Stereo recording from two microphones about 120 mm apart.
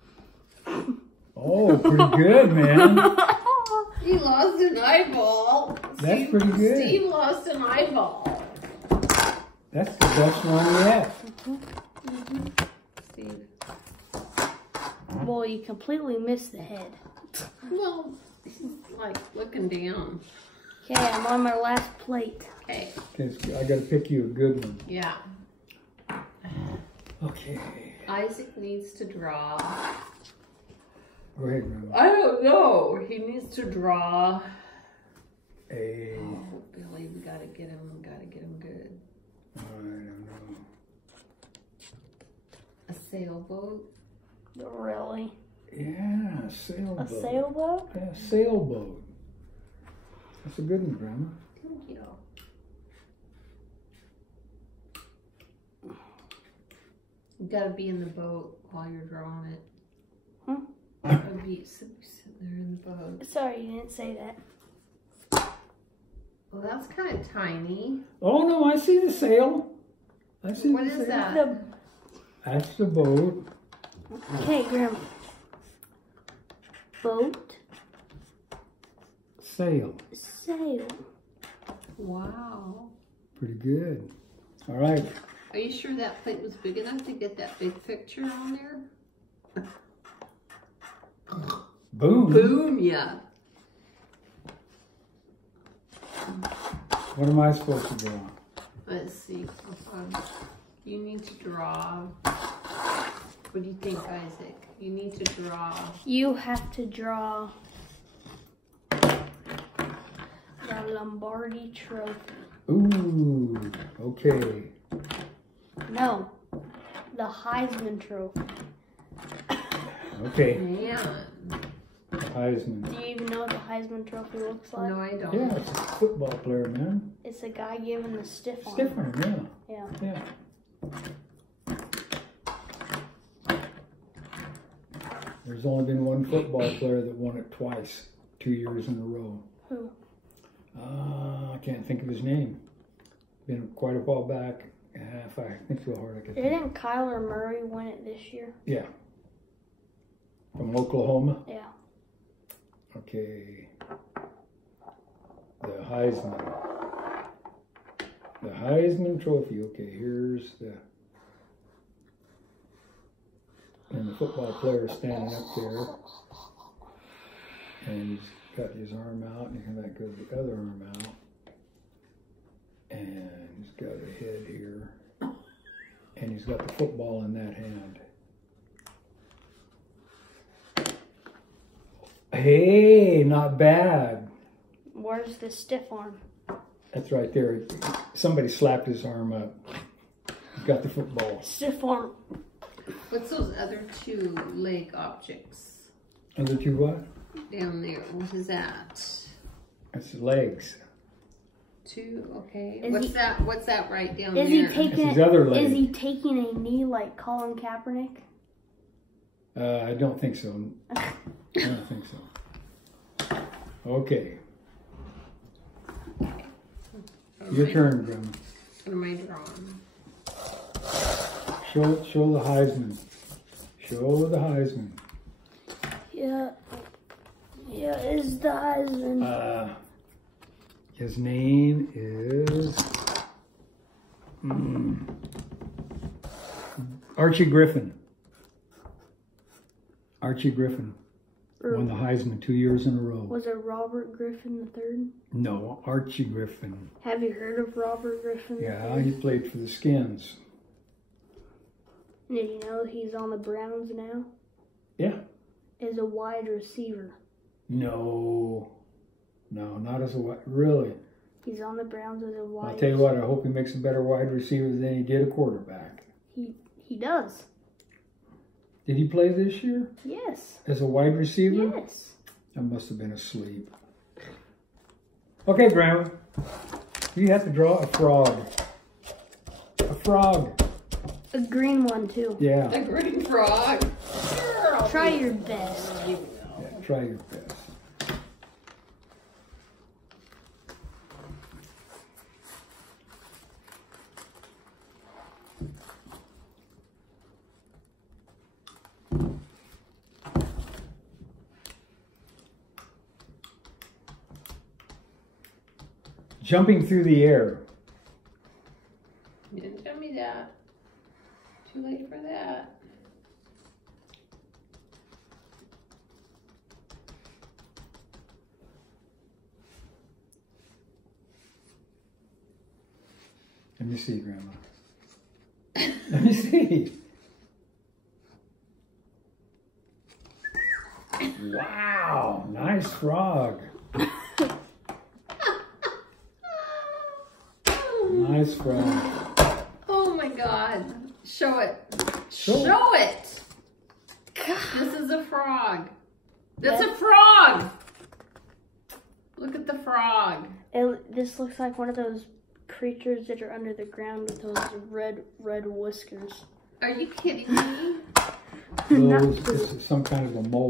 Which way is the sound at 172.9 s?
70° left (ahead or behind).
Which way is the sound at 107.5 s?
90° left.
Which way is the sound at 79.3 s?
90° left.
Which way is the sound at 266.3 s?
15° left (ahead or behind).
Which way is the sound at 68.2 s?
65° left (ahead or behind).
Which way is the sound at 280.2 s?
90° right.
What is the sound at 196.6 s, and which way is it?
Mantra, 85° left.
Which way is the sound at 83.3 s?
75° left (ahead or behind).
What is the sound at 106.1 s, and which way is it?
Speech, 10° left (ahead or behind).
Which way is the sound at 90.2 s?
80° left.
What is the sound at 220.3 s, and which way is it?
Rub, 65° right (ahead or behind).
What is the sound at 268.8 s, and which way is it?
Speech, 75° left (ahead or behind).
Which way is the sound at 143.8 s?
85° left.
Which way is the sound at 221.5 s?
85° left.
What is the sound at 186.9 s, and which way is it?
Speech, 75° left (ahead or behind).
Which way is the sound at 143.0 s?
80° left.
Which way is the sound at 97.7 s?
40° left (ahead or behind).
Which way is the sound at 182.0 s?
90° left.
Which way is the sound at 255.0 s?
75° left (ahead or behind).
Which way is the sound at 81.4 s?
65° left (ahead or behind).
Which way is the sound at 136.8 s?
75° left (ahead or behind).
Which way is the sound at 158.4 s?
70° left (ahead or behind).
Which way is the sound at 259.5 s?
75° left (ahead or behind).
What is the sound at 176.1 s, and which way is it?
Speech, 70° left (ahead or behind).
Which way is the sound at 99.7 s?
90° left.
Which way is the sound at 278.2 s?
90° right.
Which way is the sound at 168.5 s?
70° left (ahead or behind).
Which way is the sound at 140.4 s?
75° left (ahead or behind).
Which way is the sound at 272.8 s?
85° left.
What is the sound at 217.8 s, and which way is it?
Speech, 25° left (ahead or behind).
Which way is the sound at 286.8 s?
70° left (ahead or behind).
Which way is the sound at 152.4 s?
75° left (ahead or behind).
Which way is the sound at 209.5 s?
80° left.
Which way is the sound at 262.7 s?
75° left (ahead or behind).